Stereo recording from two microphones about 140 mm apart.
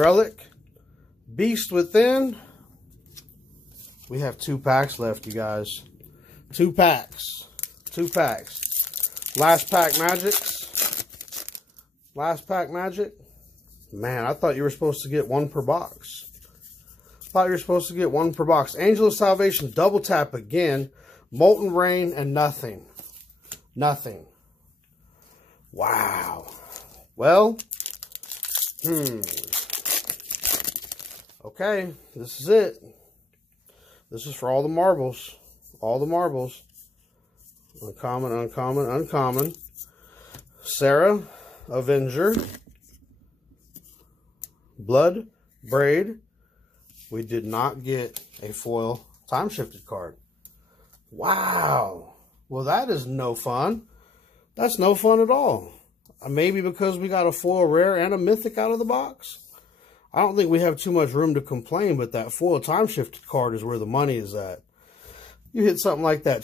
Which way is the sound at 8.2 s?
Centre (ahead or behind).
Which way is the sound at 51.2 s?
40° right (ahead or behind).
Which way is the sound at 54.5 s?
45° left (ahead or behind).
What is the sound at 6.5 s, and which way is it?
Speech, 50° left (ahead or behind).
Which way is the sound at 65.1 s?
40° left (ahead or behind).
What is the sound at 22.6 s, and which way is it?
Speech, centre (ahead or behind).